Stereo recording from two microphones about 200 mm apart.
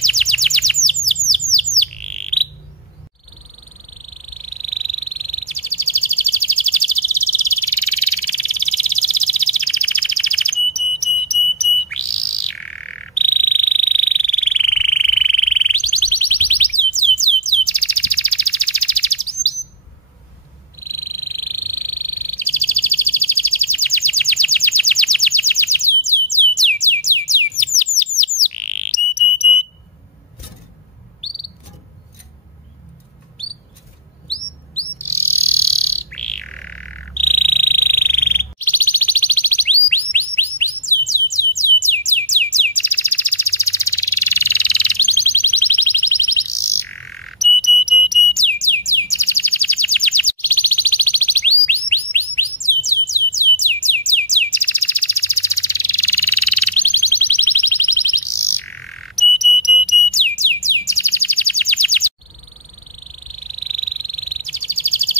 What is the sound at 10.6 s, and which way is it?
Bird, centre (ahead or behind).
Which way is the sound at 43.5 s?
15° left (ahead or behind).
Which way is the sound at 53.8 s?
10° left (ahead or behind).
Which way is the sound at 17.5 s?
5° left (ahead or behind).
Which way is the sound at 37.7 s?
10° left (ahead or behind).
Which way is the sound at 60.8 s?
15° left (ahead or behind).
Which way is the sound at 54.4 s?
10° left (ahead or behind).